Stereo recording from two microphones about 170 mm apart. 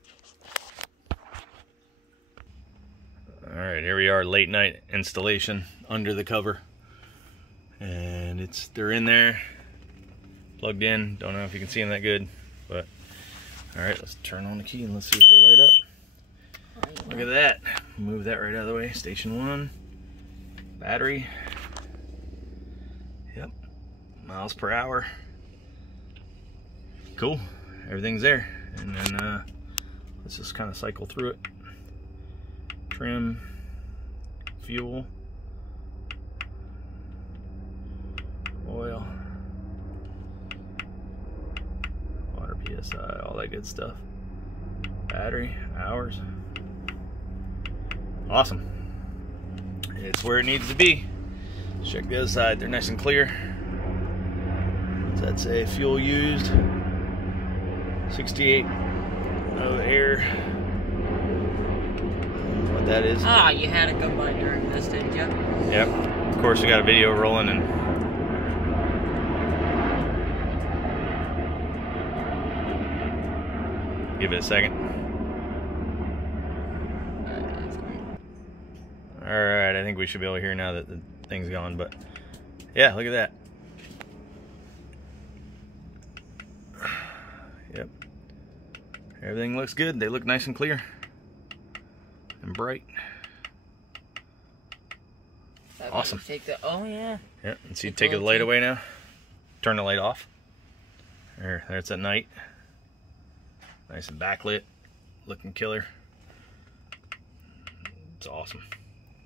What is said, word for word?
Alright, here we are, late night installation under the cover. And it's they're in there, plugged in. Don't know if you can see them that good, but alright, let's turn on the key and let's see if they light up. Look at that. Move that right out of the way. Station one. Battery. Yep. Miles per hour. Cool. Everything's there. And then uh, let's just kind of cycle through it. Trim, fuel, oil, water, P S I, all that good stuff. Battery, hours. Awesome. It's where it needs to be. Let's check the other side. They're nice and clear. What's that say? Fuel used. sixty-eight of air. What that is. Ah, you had it go by during this, didn't you? Yep. Of course, we got a video rolling and give it a second. Alright, I think we should be able to hear now that the thing's gone, but yeah, look at that. Yep. Everything looks good. They look nice and clear and bright. Awesome. Take the, oh yeah. Yep. And see, take the light away now. Turn the light off. There, there it's at night. Nice and backlit. Looking killer. It's awesome.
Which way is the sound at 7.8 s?
5° left (ahead or behind).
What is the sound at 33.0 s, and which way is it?
Speech, 10° left (ahead or behind).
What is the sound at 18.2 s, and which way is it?
Speech, 50° right (ahead or behind).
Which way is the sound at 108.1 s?
35° left (ahead or behind).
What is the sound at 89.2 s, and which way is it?
Speech, 10° left (ahead or behind).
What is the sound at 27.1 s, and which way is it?
Speech, 20° left (ahead or behind).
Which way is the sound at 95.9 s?
15° left (ahead or behind).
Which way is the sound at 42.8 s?
15° left (ahead or behind).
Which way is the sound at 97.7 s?
Centre (ahead or behind).